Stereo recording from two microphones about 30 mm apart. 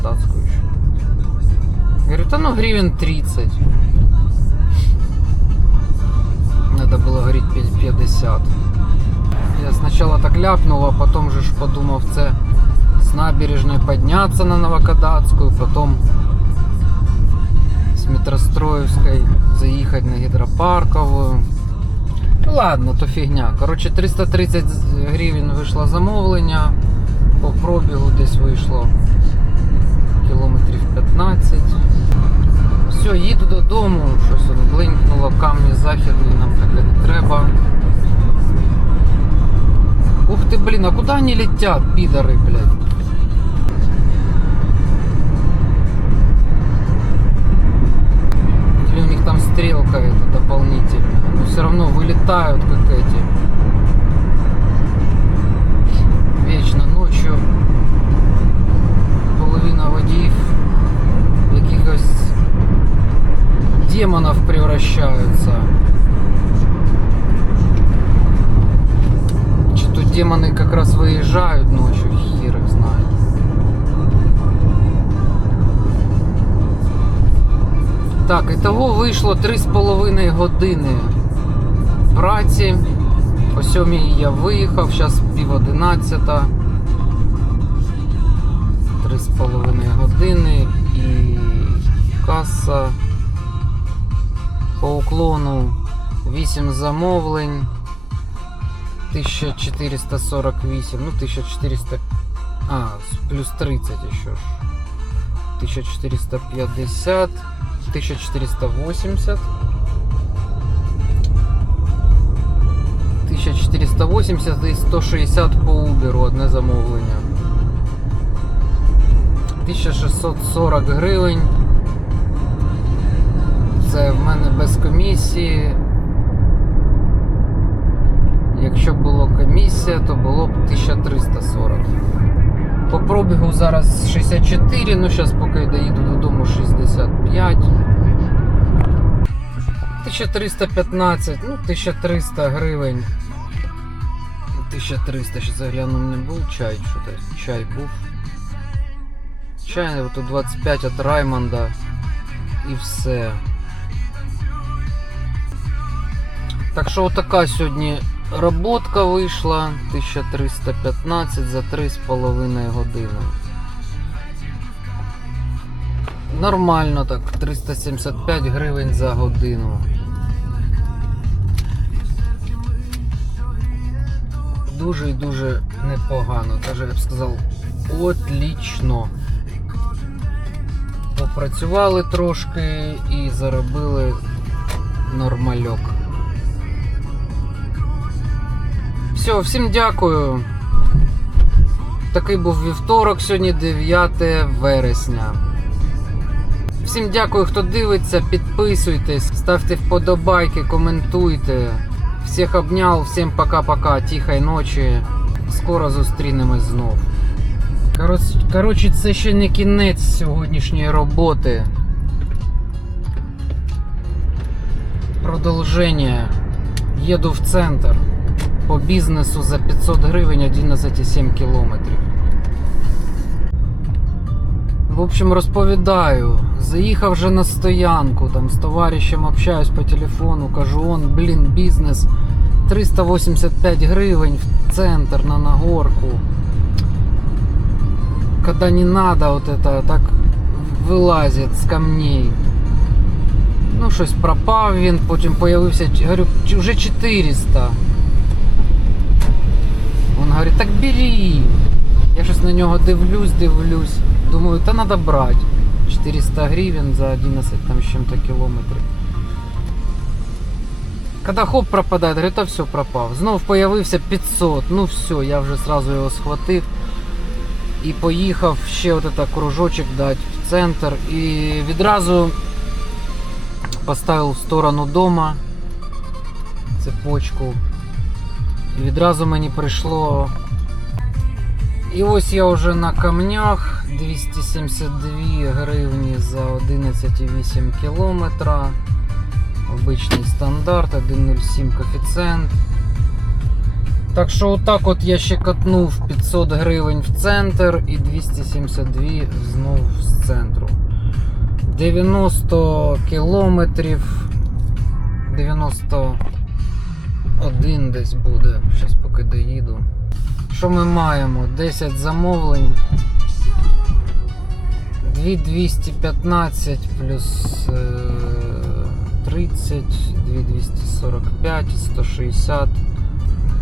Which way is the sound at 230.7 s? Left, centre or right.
Centre.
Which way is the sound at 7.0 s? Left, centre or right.
Centre.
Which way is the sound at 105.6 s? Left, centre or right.
Right.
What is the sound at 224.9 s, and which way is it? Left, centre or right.
Speech, right.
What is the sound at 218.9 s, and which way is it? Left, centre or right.
Speech, centre.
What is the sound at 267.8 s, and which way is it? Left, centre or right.
Speech, centre.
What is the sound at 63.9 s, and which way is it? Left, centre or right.
Speech, centre.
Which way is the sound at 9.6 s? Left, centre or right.
Centre.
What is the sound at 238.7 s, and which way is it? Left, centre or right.
Speech, centre.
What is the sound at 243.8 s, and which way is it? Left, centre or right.
Speech, centre.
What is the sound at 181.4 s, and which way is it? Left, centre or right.
Speech, centre.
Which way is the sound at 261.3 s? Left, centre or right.
Centre.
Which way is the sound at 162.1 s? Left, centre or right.
Centre.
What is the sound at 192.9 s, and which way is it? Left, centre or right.
Speech, right.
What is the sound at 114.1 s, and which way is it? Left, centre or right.
Speech, centre.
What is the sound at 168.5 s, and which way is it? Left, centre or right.
Speech, centre.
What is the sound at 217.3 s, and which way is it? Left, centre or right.
Vehicle, centre.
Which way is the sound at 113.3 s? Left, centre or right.
Right.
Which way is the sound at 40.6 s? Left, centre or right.
Right.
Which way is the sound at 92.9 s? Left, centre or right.
Centre.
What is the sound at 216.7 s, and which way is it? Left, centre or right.
Music, centre.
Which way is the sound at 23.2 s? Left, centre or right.
Right.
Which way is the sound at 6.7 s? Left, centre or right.
Right.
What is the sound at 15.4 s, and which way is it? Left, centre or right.
Speech, centre.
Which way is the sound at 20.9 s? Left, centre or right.
Centre.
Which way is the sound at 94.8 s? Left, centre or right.
Centre.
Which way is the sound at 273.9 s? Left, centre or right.
Right.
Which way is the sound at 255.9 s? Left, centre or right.
Right.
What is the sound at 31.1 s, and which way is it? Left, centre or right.
Speech, centre.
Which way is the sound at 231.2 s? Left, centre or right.
Right.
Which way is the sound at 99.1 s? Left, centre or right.
Centre.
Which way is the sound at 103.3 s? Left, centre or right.
Centre.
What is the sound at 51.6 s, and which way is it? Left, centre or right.
Vehicle, centre.